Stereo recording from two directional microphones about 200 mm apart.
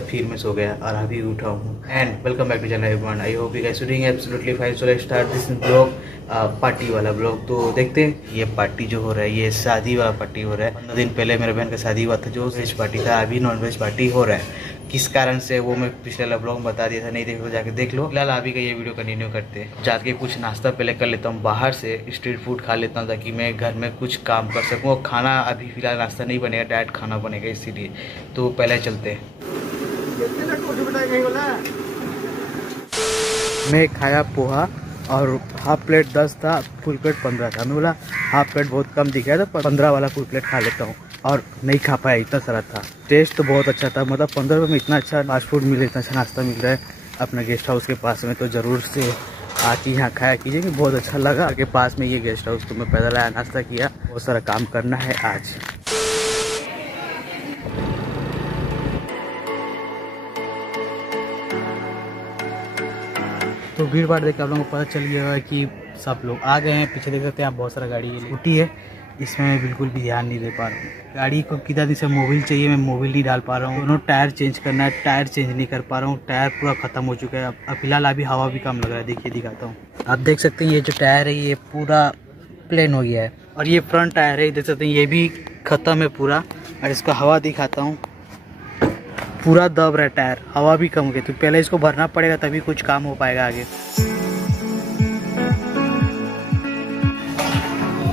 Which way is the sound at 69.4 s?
15° left (ahead or behind).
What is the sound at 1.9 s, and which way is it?
A man's voice, 5° right (ahead or behind).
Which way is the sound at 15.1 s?
5° right (ahead or behind).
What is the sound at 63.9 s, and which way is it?
Speech, 10° left (ahead or behind).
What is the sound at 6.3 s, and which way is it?
A man's voice, 10° right (ahead or behind).